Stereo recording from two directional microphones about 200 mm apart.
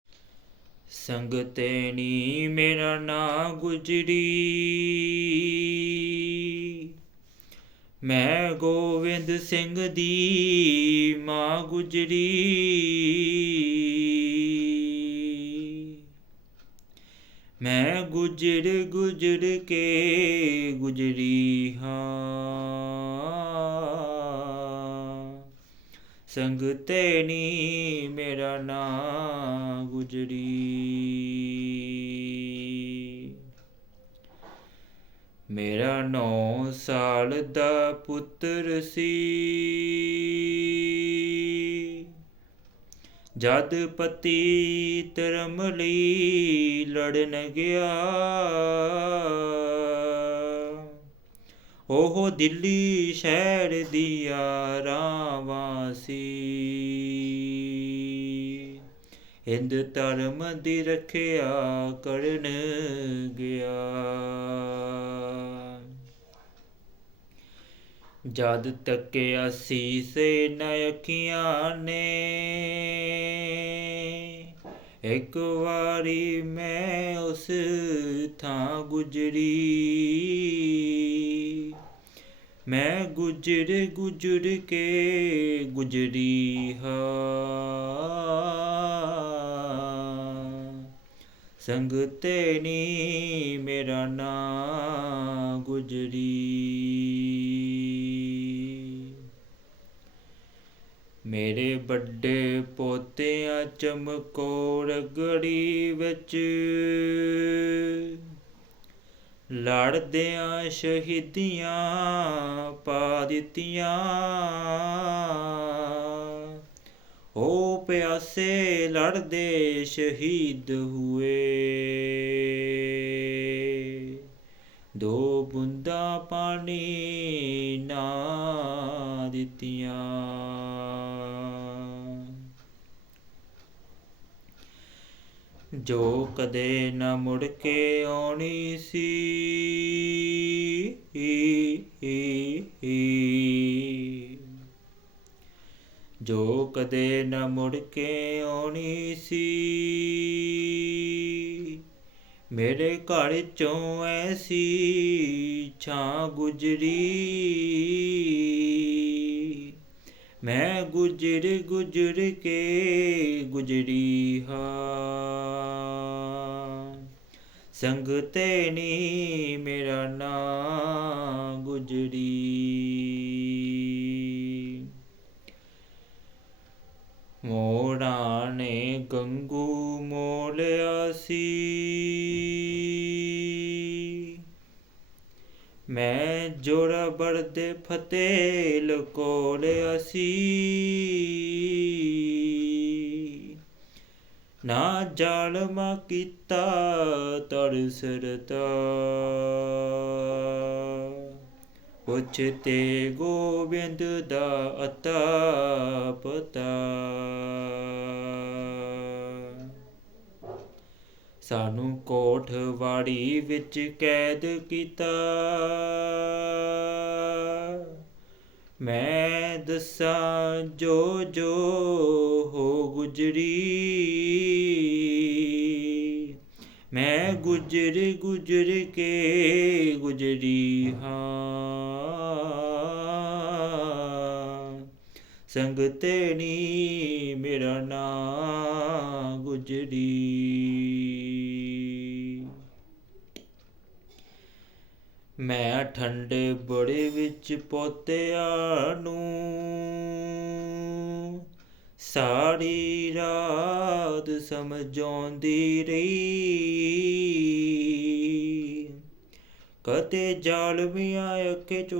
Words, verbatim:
ਸੰਗਤੈਣੀ ਮੇਰਾ ਨਾ ਗੁਜਰੀ, ਮੈਂ ਗੋਬਿੰਦ ਸਿੰਘ ਦੀ ਮਾਂ ਗੁਜਰੀ। ਮੈਂ ਗੁਜਰ ਗੁਜਰ ਕੇ ਗੁਜਰੀ ਹਾਂ, ਸੰਗਤੈਣੀ ਮੇਰਾ ਨਾਂ ਗੁਜਰੀ। ਮੇਰਾ ਨੌ ਸਾਲ ਦਾ ਪੁੱਤਰ ਸੀ, ਜਦ ਪਤੀ ਧਰਮ ਲਈ ਲੜਨ ਗਿਆ। ਉਹ ਦਿੱਲੀ ਸ਼ਹਿਰ ਦੀਆਂ ਰਾਵਾਂ ਸੀ, ਹਿੰਦ ਧਰਮ ਦੀ ਰੱਖਿਆ ਕਰਨ ਗਿਆ। ਜਦ ਤੱਕਿਆ ਸੀਸੇ ਨ ਅੱਖੀਆਂ ਨੇ, ਇੱਕ ਵਾਰੀ ਮੈਂ ਉਸ ਥਾਂ ਗੁਜਰੀ। ਮੈਂ ਗੁਜਰ ਗੁਜਰ ਕੇ ਗੁਜਰੀ ਹਾਂ, ਸੰਗਤੈਣੀ ਮੇਰਾ ਨਾਂ ਗੁਜਰੀ। ਮੇਰੇ ਵੱਡੇ ਪੋਤਿਆਂ ਚਮਕੌਰ ਗੜੀ ਵਿੱਚ, ਲੜਦਿਆਂ ਸ਼ਹੀਦੀਆਂ ਪਾ ਦਿੱਤੀਆਂ। ਉਹ ਪਿਆਸੇ ਲੜਦੇ ਸ਼ਹੀਦ ਹੋਏ, ਦੋ ਬੂੰਦਾਂ ਪਾਣੀ ਨਾ ਦਿੱਤੀਆਂ। ਜੋ ਕਦੇ ਨਾ ਮੁੜ ਕੇ ਆਉਣੀ ਸੀ, ਜੋ ਕਦੇ ਨਾ ਮੁੜ ਕੇ ਆਉਣੀ ਸੀ। ਮੇਰੇ ਘਰ ਚੋਂ ਐਸੀ ਛਾਂ ਗੁਜਰੀ। ਮੈਂ ਗੁਜਰ ਗੁਜਰ ਕੇ ਗੁਜਰੀ ਹਾਂ, ਸੰਗਤੈਣੀ ਮੇਰਾ ਨਾਂ ਗੁਜਰੀ। ਮੋਰਾਂ ਨੇ ਗੰਗੂ ਮੋਲਿਆ ਸੀ, ਮੈਂ ਜੋਰਾਵਰ ਦੇ ਫਤਿਹ ਲਕੋਲਿਆ ਸੀ। ਨਾ ਜ਼ਾਲਮਾਂ ਕੀਤਾ ਤਰਸਰਤਾ, ਪੁੱਛ ਤੇ ਗੋਬਿੰਦ ਦਾ ਅਤਾ ਪਤਾ। ਸਾਨੂੰ ਕੋਠਵਾੜੀ ਵਿੱਚ ਕੈਦ ਕੀਤਾ, ਮੈਂ ਦੱਸਾਂ ਜੋ ਜੋ ਹੋ ਗੁਜਰੀ। ਮੈਂ ਗੁਜਰ ਗੁਜਰ ਕੇ ਗੁਜਰੀ ਹਾਂ, ਸੰਗਤੈਣੀ ਮੇਰਾ ਨਾਂ ਗੁਜਰੀ। ਮੈਂ ਠੰਡੇ ਬੁੜੇ ਵਿੱਚ ਪੋਤਿਆਂ ਨੂੰ ਸਾਰੀ ਰਾਤ ਸਮਝਾਉਂਦੀ ਰਹੀ। ਕਦੇ ਜ਼ਾਲਮੀਆਂ ਅੱਖੇ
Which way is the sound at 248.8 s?
45° right (ahead or behind).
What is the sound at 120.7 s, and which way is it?
Mantra, 40° right (ahead or behind).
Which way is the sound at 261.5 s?
10° right (ahead or behind).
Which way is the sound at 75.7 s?
40° right (ahead or behind).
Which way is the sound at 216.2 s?
40° right (ahead or behind).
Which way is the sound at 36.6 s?
10° right (ahead or behind).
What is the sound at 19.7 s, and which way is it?
Mantra, 40° right (ahead or behind).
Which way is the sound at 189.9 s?
10° right (ahead or behind).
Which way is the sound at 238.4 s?
40° right (ahead or behind).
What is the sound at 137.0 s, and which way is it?
Mantra, 40° right (ahead or behind).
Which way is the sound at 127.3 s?
40° right (ahead or behind).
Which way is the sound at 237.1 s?
45° right (ahead or behind).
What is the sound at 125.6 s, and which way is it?
Mantra, 10° right (ahead or behind).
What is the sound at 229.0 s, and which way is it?
Mantra, 40° right (ahead or behind).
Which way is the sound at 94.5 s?
40° right (ahead or behind).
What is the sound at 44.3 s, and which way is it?
Mantra, 40° right (ahead or behind).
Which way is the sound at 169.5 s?
40° right (ahead or behind).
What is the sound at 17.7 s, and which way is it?
Mantra, 45° right (ahead or behind).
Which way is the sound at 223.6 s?
10° right (ahead or behind).